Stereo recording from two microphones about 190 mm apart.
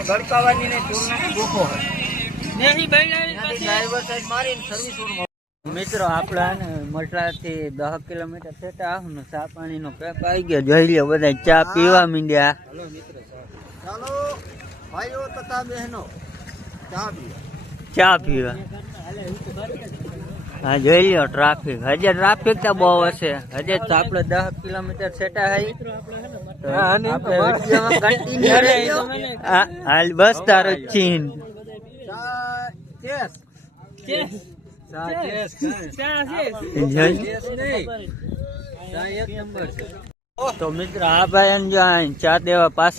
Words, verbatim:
ગડકાવાની ને ચોરનાની ગોખો driver side મારીને service મિત્રો આપડા ને મટલાથી દસ કિલોમીટર થતા આવું ને ચા પાણી નો પેપ આવી ગયો જોઈ લ્યો બધા ચા પીવા માંડ્યા. હાલો મિત્રો ચાલો ભાઈઓ તથા બહેનો ચા પીવા ચા પીવા હા જોઈ લ્યો ટ્રાફિક હજે ટ્રાફિક તો બહુ હશે હજે તો આપડે દસ કિલોમીટર સેટા હાઈ હાલ બસ તારો ચીન તો મિત્ર આ ભાઈ ચા દેવા પાસે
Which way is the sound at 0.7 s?
45° left (ahead or behind).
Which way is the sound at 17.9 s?
5° left (ahead or behind).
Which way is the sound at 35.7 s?
60° right (ahead or behind).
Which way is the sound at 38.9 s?
70° right (ahead or behind).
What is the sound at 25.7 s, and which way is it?
Speech, 65° right (ahead or behind).